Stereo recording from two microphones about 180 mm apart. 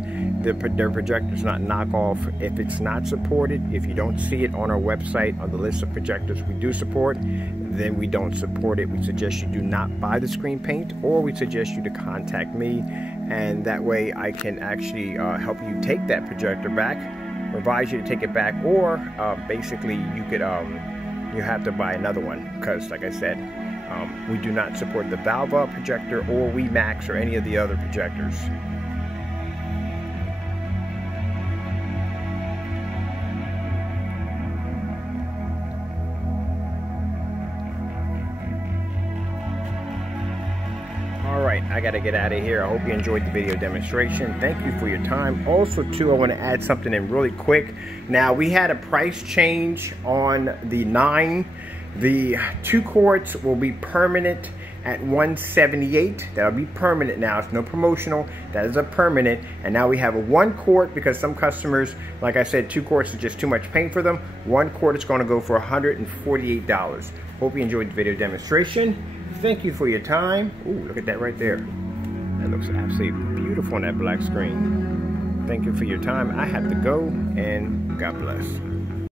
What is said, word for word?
The, their projector's not knockoff. If it's not supported, if you don't see it on our website on the list of projectors we do support, then we don't support it. We suggest you do not buy the screen paint, or we suggest you to contact me, and that way I can actually uh, help you take that projector back, advise you to take it back, or uh, basically you could um, you have to buy another one, because like I said, um, we do not support the Valva projector or WeMax or any of the other projectors. Alright, I gotta get out of here. I hope you enjoyed the video demonstration. Thank you for your time. Also too, I want to add something in really quick. Now, we had a price change on the nine. The two quarts will be permanent at one seventy-eight. That'll be permanent now. It's no promotional. That is a permanent. And now we have a one quart, because some customers, like I said, two quarts is just too much paint for them. One quart is going to go for one hundred forty-eight dollars. Hope you enjoyed the video demonstration. Thank you for your time. Ooh, look at that right there. That looks absolutely beautiful on that black screen. Thank you for your time. I have to go, and God bless.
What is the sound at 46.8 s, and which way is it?
Speech, 5° left (ahead or behind).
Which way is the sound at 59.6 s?
10° right (ahead or behind).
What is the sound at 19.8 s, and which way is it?
Speech, centre (ahead or behind).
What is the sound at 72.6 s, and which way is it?
Speech, 10° right (ahead or behind).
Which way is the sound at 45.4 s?
30° right (ahead or behind).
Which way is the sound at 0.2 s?
10° right (ahead or behind).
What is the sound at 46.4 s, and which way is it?
Speech, 15° right (ahead or behind).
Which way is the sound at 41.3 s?
5° right (ahead or behind).